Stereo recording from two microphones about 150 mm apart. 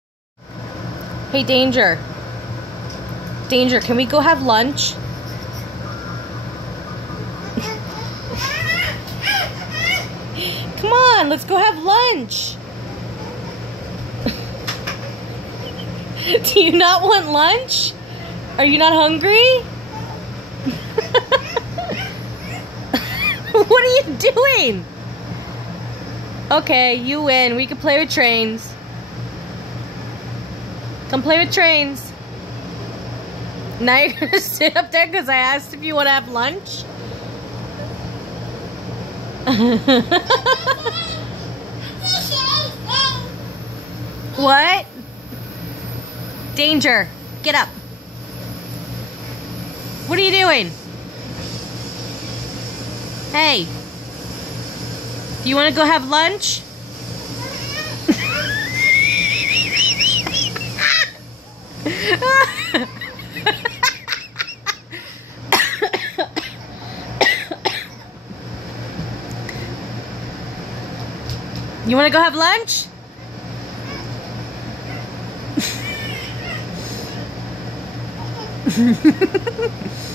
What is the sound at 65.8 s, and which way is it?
Cough, 5° right (ahead or behind).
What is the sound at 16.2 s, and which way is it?
A woman's voice, 40° right (ahead or behind).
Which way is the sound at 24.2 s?
25° right (ahead or behind).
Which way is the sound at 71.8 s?
10° right (ahead or behind).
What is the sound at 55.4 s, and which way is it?
Speech, 10° right (ahead or behind).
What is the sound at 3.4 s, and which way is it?
A woman's voice, 40° right (ahead or behind).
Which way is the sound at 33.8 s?
25° right (ahead or behind).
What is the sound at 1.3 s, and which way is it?
A woman's voice, 35° right (ahead or behind).